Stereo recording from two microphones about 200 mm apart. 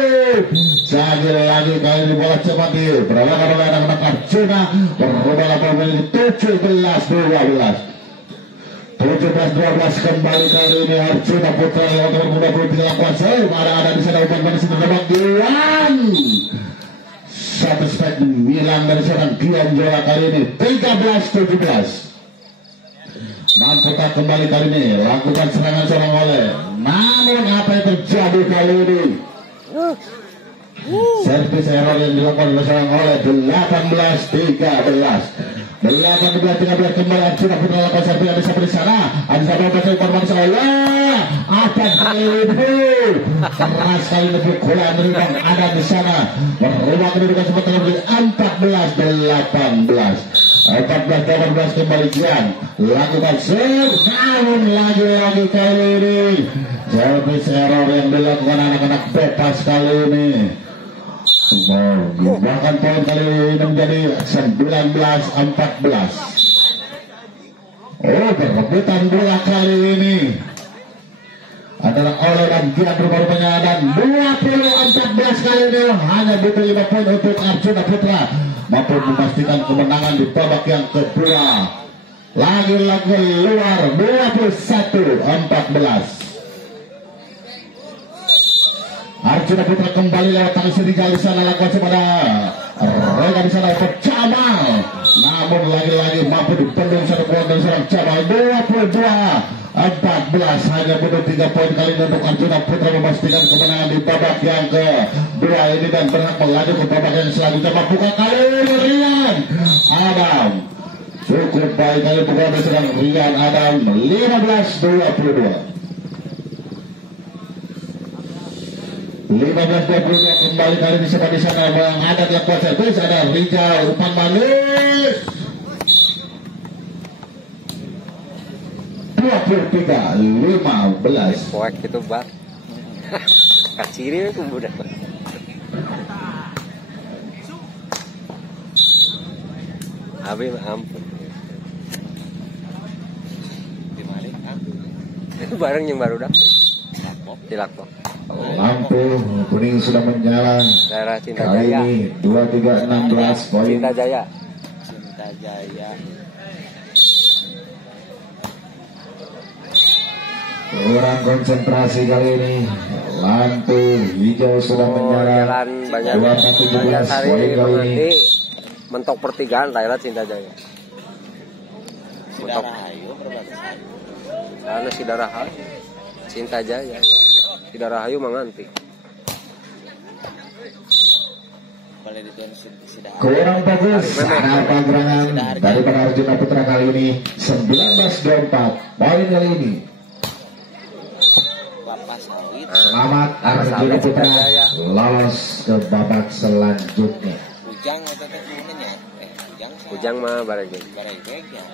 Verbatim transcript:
Sekali lagi kali ini bola cepat di berlawan oleh anak-anak Cina. Berubah memiliki tujuh belas dua belas. tujuh belas dua belas kembali kali ini Arjuna Putra yang nomor muda puluh tiga kuasa. Ada ada di sana umpan dari sana memang Dian. Satu spek Milan dari sana Dian juara kali ini tiga belas tujuh belas. Mampu tak kembali kali ini lakukan serangan seorang oleh. Namun apa yang terjadi kali ini? Servis error yang dilakukan oleh seorang oleh delapan belas tiga belas. delapan belas tiga belas kembali Arjuna Putra lakukan servis yang bisa di sana. Ada satu pasal korban saya. Apa kali ini? Keras kali ini pukulan rebound ada di sana. Berubah kedudukan sempat terjadi empat belas delapan belas. empat belas delapan belas kembali Jian lakukan serve. Namun lagi-lagi kali ini servis error yang dilakukan anak-anak bebas kali ini. Bahkan poin kali ini menjadi sembilan belas empat belas. Oh, perebutan bola kali ini adalah oleh dan Gian rupanya dan dua puluh empat belas kali ini hanya butuh lima poin untuk Arjuna Putra mampu memastikan kemenangan di babak yang kedua. Lagi-lagi luar dua puluh satu empat belas. Arjuna Putra kembali lewat tangan Serigala di sana lakukan kepada Rega di sana untuk Jamal. Namun lagi-lagi mampu dipendung satu poin dari seorang Jamal. Dua puluh dua empat belas hanya butuh tiga poin kali ini untuk Arjuna Putra memastikan kemenangan di babak yang kedua ini dan berhak melaju ke babak yang selanjutnya. Buka kali ini Rian Adam cukup baik kali bukan dari seorang Rian Adam lima belas dua puluh dua. lima belas dua puluh dua kembali kali ini sempat di sana yang ada di lakukan servis ada Rijal umpan manis dua puluh tiga lima belas. Poek gitu bang kaciri itu budak. Abi ampun dimalik aku bareng yang baru dah dilakok. Lampu kuning sudah menyala. Daerah Cinta kali Jaya. Ini dua tiga enam belas poin. Cinta Jaya. Cinta Jaya. Kurang konsentrasi kali ini. Lampu hijau sudah oh, menyala. dua tujuh belas poin kali ini. Mentok pertigaan daerah Cinta Jaya. Mentok. Karena si darah Cinta Jaya. Tidak rahayu menganti. Kurang bagus. Apa gerangan dari Arjuna Putra kali ini sembilan belas dua puluh empat poin kali ini. Selamat Arjuna Putra lolos ke babak selanjutnya. Ujang atau Ujang mah bareng.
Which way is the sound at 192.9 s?
50° right (ahead or behind).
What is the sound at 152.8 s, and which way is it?
A man's voice, 35° left (ahead or behind).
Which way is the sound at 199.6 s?
30° left (ahead or behind).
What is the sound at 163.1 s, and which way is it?
A man's voice, 50° right (ahead or behind).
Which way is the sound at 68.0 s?
55° right (ahead or behind).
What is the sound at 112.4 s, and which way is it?
A man's voice, 50° right (ahead or behind).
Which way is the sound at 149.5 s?
50° right (ahead or behind).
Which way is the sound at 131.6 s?
5° left (ahead or behind).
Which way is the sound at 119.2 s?
50° right (ahead or behind).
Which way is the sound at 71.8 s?
55° right (ahead or behind).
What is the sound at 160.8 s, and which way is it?
Mantra, 55° right (ahead or behind).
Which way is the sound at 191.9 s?
35° left (ahead or behind).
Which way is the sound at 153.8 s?
10° left (ahead or behind).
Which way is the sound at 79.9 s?
50° right (ahead or behind).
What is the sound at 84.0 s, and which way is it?
A man's voice, 50° right (ahead or behind).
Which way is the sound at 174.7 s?
Centre (ahead or behind).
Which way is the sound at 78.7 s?
55° right (ahead or behind).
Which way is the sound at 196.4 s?
50° right (ahead or behind).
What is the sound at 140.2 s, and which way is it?
Speech, 5° left (ahead or behind).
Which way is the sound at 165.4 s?
10° left (ahead or behind).